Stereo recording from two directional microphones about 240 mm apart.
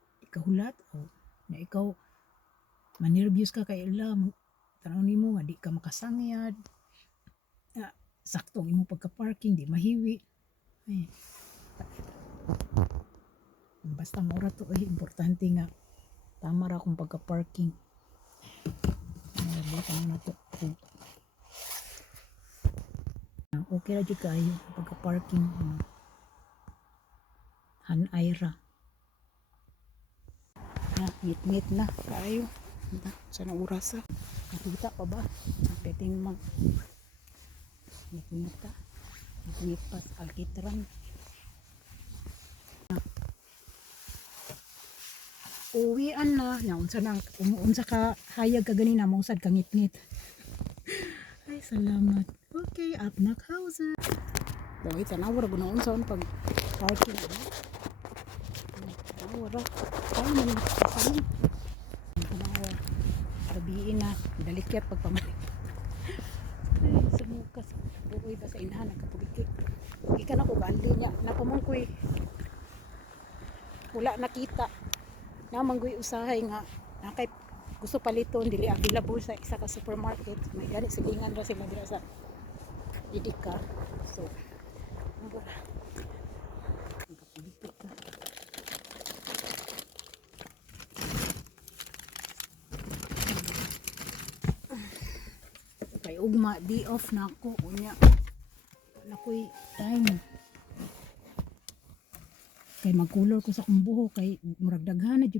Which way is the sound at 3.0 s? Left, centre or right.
Centre.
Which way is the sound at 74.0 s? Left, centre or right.
Centre.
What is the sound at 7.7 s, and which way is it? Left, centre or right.
A woman's voice, centre.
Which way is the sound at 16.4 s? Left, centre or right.
Centre.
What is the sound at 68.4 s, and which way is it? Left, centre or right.
Speech, centre.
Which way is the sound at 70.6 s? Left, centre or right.
Centre.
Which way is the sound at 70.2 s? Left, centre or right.
Centre.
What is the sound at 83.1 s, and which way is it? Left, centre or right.
Speech, centre.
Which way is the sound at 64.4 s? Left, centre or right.
Centre.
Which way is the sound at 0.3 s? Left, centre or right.
Centre.